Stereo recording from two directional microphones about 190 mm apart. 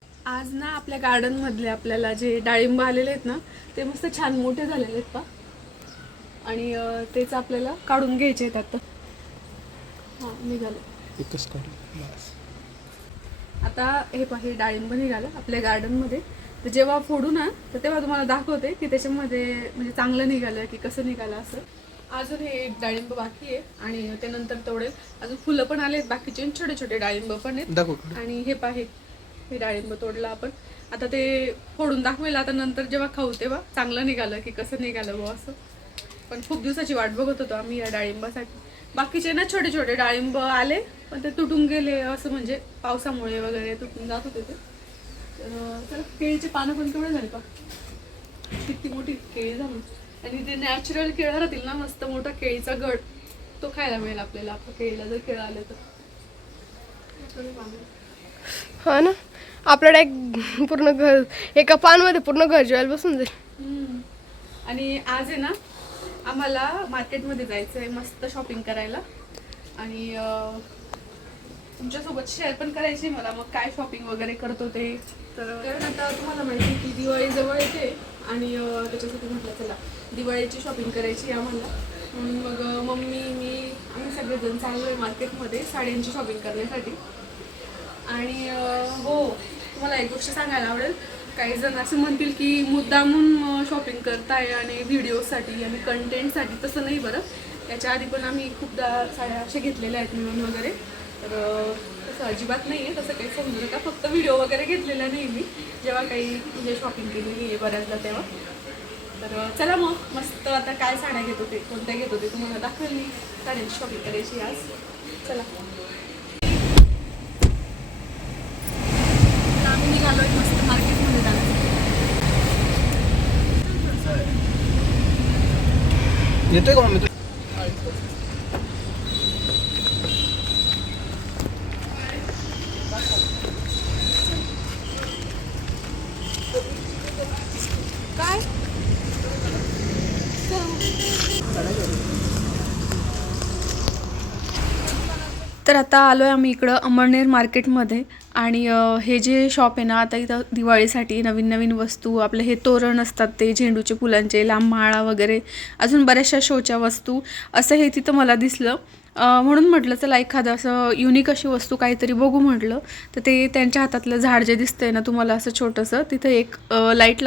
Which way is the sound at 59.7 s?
Centre (ahead or behind).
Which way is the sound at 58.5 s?
5° right (ahead or behind).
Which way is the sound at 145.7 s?
10° left (ahead or behind).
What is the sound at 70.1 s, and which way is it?
A woman's voice, 5° right (ahead or behind).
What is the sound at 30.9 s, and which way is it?
A woman's voice, centre (ahead or behind).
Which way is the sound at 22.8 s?
Centre (ahead or behind).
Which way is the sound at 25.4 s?
Centre (ahead or behind).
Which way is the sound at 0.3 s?
10° right (ahead or behind).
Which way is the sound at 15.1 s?
10° right (ahead or behind).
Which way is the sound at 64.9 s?
10° right (ahead or behind).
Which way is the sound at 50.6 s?
5° left (ahead or behind).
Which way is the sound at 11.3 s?
40° right (ahead or behind).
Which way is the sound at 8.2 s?
35° right (ahead or behind).